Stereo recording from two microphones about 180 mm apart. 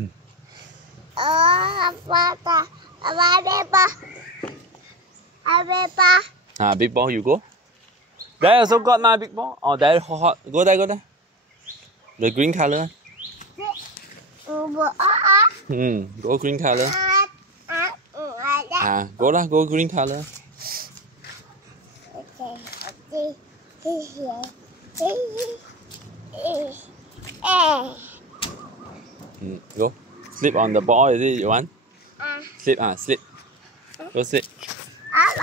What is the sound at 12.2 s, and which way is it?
Speech, 45° right (ahead or behind).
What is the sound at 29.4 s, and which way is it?
Speech, 45° right (ahead or behind).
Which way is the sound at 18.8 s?
50° right (ahead or behind).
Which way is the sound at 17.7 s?
15° right (ahead or behind).